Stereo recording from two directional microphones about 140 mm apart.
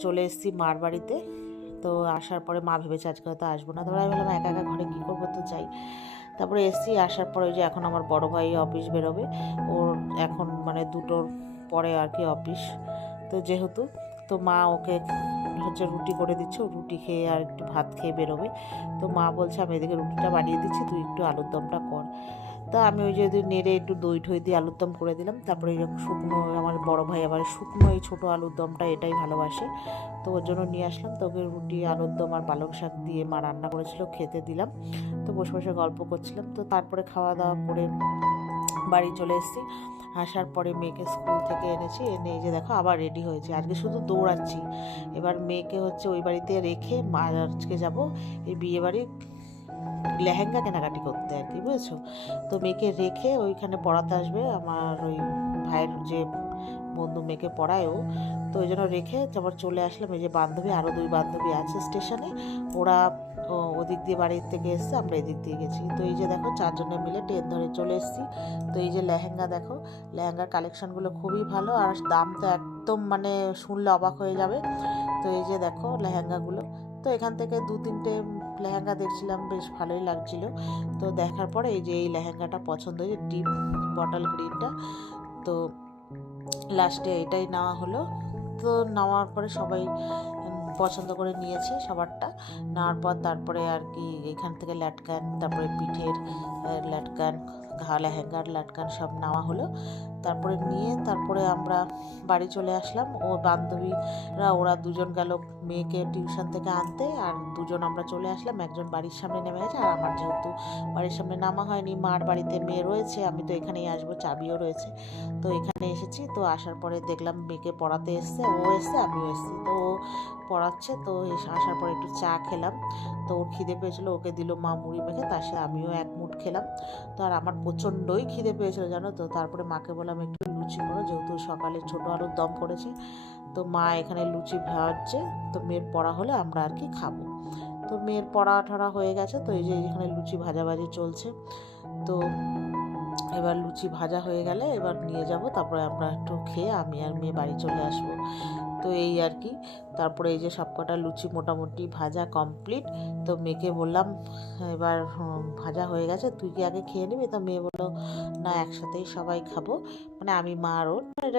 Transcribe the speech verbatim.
চলে এসেছি মার বাড়িতে। তো আসার পরে মা ভেবেছে আজকে হয়তো আসবো না, তারপরে আমি বললাম একা একা ঘরে কী করবো, তো যাই। তারপরে এসেছি, আসার পরে যে এখন আমার বড় ভাই অফিস বেরোবে, ওর এখন মানে দুটোর পরে আর কি অফিস। তো যেহেতু তো মা ওকে হচ্ছে রুটি করে দিচ্ছে, ও রুটি খেয়ে আর একটু ভাত খেয়ে বেরোবে। তো মা বলছে আমি এদিকে রুটিটা বানিয়ে দিচ্ছি, তুই একটু আলুর দমটা কর। তা আমি ওই যে নেড়ে একটু দই ঠই দিয়ে আলুর দম করে দিলাম। তারপরে শুকনো, আমার বড় ভাই আবার শুকনো এই ছোটো আলুর দমটা এটাই ভালোবাসে, তো ওর জন্য নিয়ে আসলাম। তো ওকে রুটি আলুর দম আর পালং শাক দিয়ে মা রান্না করেছিল, খেতে দিলাম। তো বসে বসে গল্প করছিলাম। তো তারপরে খাওয়া দাওয়া করে বাড়ি চলে এসেছি। আসার পরে মেয়েকে স্কুল থেকে এনেছি, এনে এই যে দেখো আবার রেডি হয়েছে। আজকে শুধু দৌড়াচ্ছি। এবার মেয়েকে হচ্ছে ওই বাড়িতে রেখে মা আজকে যাবো এই বিয়ে বাড়ির লেহেঙ্গা কেনাকাটি করতে আর কি, বুঝেছো। তো মেয়েকে রেখে ওইখানে পড়াতে আসবে আমার ওই ভাইয়ের যে বন্ধু, মেয়েকে পড়ায়ও, তো ওই জন্য রেখে আবার চলে আসলাম। এই যে বান্ধবী, আরও দুই বান্ধবী আছে স্টেশনে, ওরা ওদিক দিয়ে বাড়ির থেকে এসছে, আমরা এদিক দিয়ে গেছি। তো এই যে দেখো চারজনে মিলে ট্রেন ধরে চলে এসেছি। তো এই যে লেহেঙ্গা দেখো, লেহেঙ্গার কালেকশানগুলো খুবই ভালো, আর দাম তো একদম মানে শুনলে অবাক হয়ে যাবে। তো এই যে দেখো লেহেঙ্গাগুলো, তো এখান থেকে দু তিনটে লেহেঙ্গা দেখছিলাম, বেশ ভালোই লাগছিল। তো দেখার পরে এই যে এই লেহেঙ্গাটা পছন্দ হয়েছে, ডিপ বটল গ্রিনটা। তো লাস্টে এটাই নেওয়া হলো। তো নেওয়ার পরে সবাই পছন্দ করে নিয়েছে সবারটা। নেওয়ার পর তারপরে আর কি এখান থেকে লাটকান, তারপরে পিঠের লাটকান, ঘা লেহেঙ্গার লাটকান সব নেওয়া হলো। তারপরে নিয়ে তারপরে আমরা বাড়ি চলে আসলাম। ও বান্ধবীরা ওরা দুজন গেল মেয়েকে টিউশন থেকে আনতে, আর দুজন আমরা চলে আসলাম। একজন বাড়ির সামনে নেমে গেছে, আর আমার যেহেতু বাড়ির সামনে নামা হয়নি, মার বাড়িতে মেয়ে রয়েছে, আমি তো এখানেই আসবো, চাবিও রয়েছে। তো এখানে এসেছি। তো আসার পরে দেখলাম মেয়েকে পড়াতে এসছে, ও এসছে আমিও এসেছি। তো ও পড়াচ্ছে। তো আসার পরে একটু চা খেলাম। তো ওর খিদে পেয়েছিলো, ওকে দিল মা মুড়ি মেখে, তার সাথে আমিও এক মুঠ খেলাম। তো আর আমার প্রচণ্ডই খিদে পেয়েছিলো জানো তো। তারপরে মাকে বললাম একটু লুচি করো, যেহেতু সকালে ছোটো আলুর দম করেছে। তো মা এখানে লুচি ভাজছে। তো মেয়ের পড়া হলে আমরা আর কি খাবো। তো মেয়ের পড়া ঠড়া হয়ে গেছে। তো এই যে এখানে লুচি ভাজাভাজি চলছে। তো এবার লুচি ভাজা হয়ে গেলে এবার নিয়ে যাব, তারপরে আমরা একটু খেয়ে আমি আর মেয়ে বাড়ি চলে আসবো। তো এই আর কি। তারপরে এই যে সবকটা লুচি মোটামুটি ভাজা কমপ্লিট। তো মেয়েকে বললাম এবার ভাজা হয়ে গেছে, তুই কি আগে খেয়ে নিবি? তো মেয়ে বললো না, একসাথেই সবাই খাবো, মানে আমি মা আর ওর, এটা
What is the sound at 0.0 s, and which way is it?
A woman's voice, 55° left (ahead or behind).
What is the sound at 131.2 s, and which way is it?
Speech, 45° left (ahead or behind).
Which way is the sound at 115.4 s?
50° left (ahead or behind).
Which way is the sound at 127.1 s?
50° left (ahead or behind).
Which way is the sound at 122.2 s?
50° left (ahead or behind).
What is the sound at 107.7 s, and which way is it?
Speech, 35° left (ahead or behind).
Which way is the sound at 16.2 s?
55° left (ahead or behind).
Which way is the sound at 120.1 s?
45° left (ahead or behind).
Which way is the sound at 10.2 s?
50° left (ahead or behind).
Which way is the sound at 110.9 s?
45° left (ahead or behind).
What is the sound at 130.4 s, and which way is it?
Speech, centre (ahead or behind).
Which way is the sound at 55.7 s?
50° left (ahead or behind).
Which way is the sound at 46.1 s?
50° left (ahead or behind).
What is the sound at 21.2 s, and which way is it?
A woman's voice, 55° left (ahead or behind).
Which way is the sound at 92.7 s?
30° left (ahead or behind).